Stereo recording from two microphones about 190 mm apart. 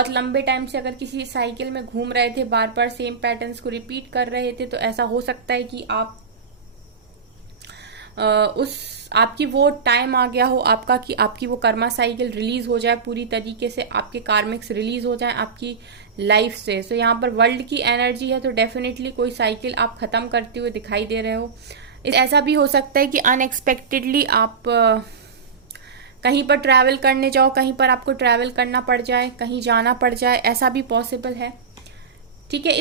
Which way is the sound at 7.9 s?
65° right (ahead or behind).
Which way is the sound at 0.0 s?
65° right (ahead or behind).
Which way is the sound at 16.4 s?
60° right (ahead or behind).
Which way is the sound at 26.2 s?
60° right (ahead or behind).